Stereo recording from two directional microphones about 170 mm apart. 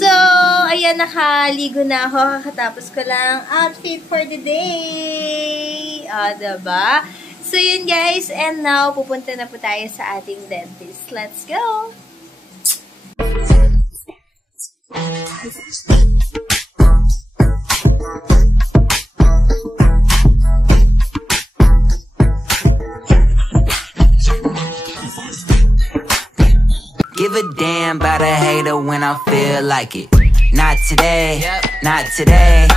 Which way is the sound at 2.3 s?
5° left (ahead or behind).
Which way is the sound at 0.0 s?
Centre (ahead or behind).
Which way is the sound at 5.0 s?
10° left (ahead or behind).